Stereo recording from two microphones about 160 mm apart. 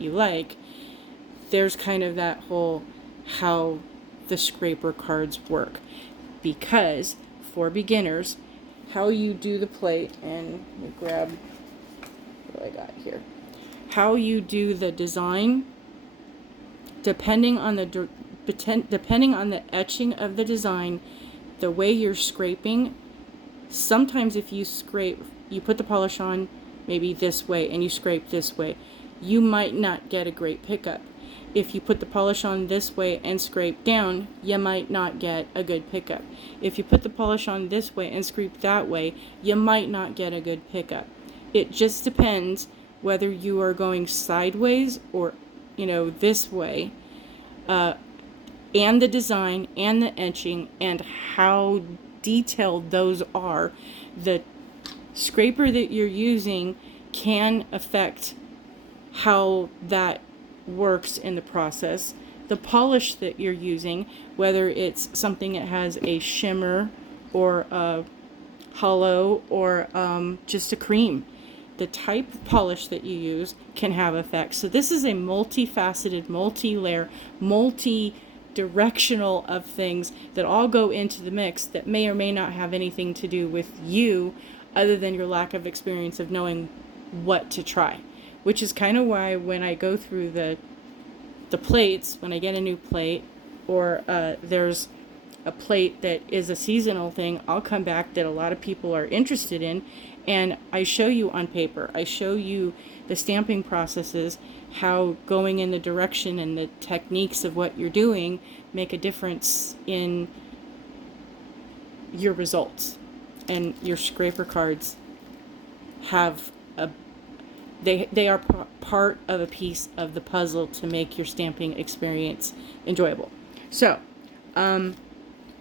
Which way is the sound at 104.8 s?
45° right (ahead or behind).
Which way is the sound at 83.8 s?
55° right (ahead or behind).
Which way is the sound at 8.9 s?
30° right (ahead or behind).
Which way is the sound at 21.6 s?
35° right (ahead or behind).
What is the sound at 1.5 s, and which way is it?
Speech, 40° right (ahead or behind).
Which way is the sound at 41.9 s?
40° right (ahead or behind).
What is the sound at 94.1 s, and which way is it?
A woman's voice, 50° right (ahead or behind).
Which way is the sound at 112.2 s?
50° right (ahead or behind).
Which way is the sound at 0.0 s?
40° right (ahead or behind).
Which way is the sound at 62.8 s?
50° right (ahead or behind).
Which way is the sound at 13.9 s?
50° right (ahead or behind).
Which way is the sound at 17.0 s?
40° right (ahead or behind).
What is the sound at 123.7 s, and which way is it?
Speech, 65° right (ahead or behind).